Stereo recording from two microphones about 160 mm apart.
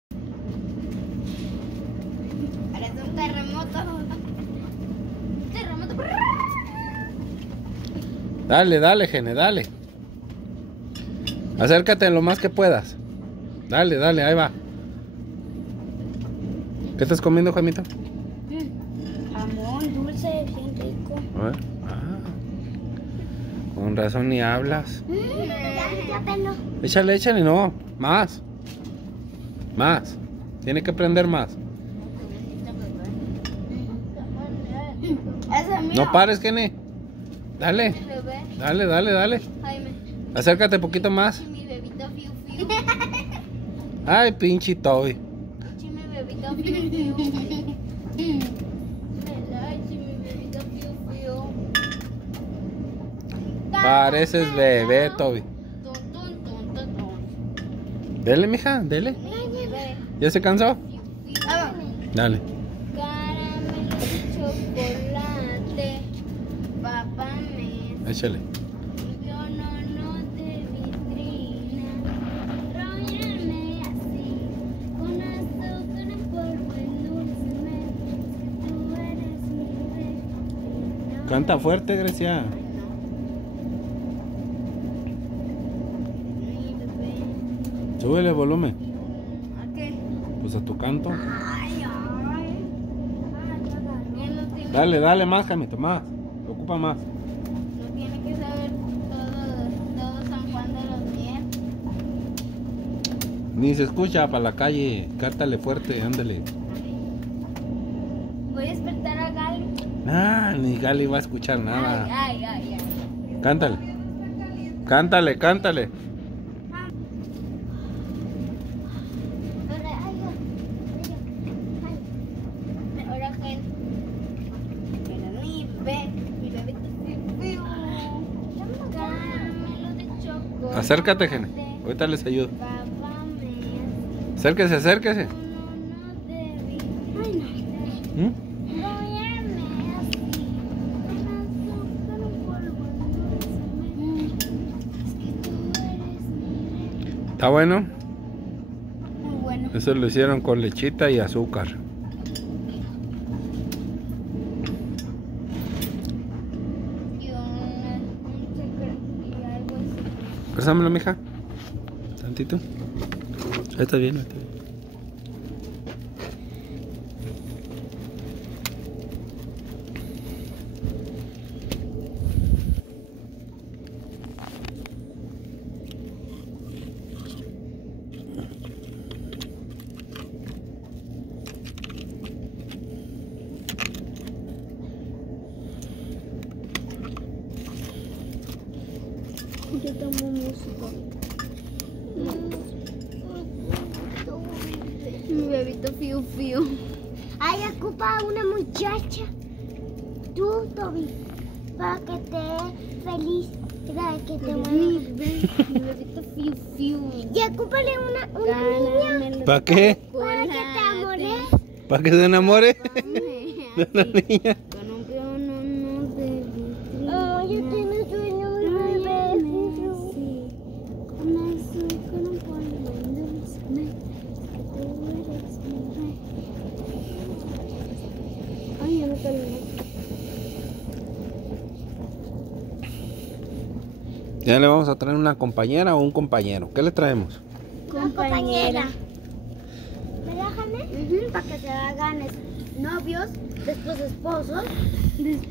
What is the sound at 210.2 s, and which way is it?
Child singing, 25° right (ahead or behind).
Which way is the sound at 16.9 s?
25° right (ahead or behind).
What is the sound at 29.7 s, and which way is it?
Speech, 25° right (ahead or behind).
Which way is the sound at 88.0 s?
45° left (ahead or behind).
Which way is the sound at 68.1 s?
25° right (ahead or behind).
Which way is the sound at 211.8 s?
65° right (ahead or behind).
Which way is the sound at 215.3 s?
15° right (ahead or behind).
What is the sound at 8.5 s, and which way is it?
Speech, 25° right (ahead or behind).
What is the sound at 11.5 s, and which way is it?
Speech, 25° right (ahead or behind).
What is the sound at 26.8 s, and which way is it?
Speech, 30° right (ahead or behind).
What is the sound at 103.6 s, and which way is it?
Speech, 40° left (ahead or behind).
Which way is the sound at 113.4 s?
35° left (ahead or behind).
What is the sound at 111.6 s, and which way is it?
Vehicle, 35° left (ahead or behind).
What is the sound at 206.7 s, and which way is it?
A child's voice, 40° right (ahead or behind).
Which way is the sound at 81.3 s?
50° left (ahead or behind).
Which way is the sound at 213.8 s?
55° right (ahead or behind).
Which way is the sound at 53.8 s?
20° right (ahead or behind).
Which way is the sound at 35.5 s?
20° right (ahead or behind).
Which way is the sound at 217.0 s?
20° right (ahead or behind).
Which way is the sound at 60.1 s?
25° right (ahead or behind).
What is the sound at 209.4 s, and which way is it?
Speech, 75° right (ahead or behind).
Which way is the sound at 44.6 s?
25° right (ahead or behind).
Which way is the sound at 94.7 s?
45° left (ahead or behind).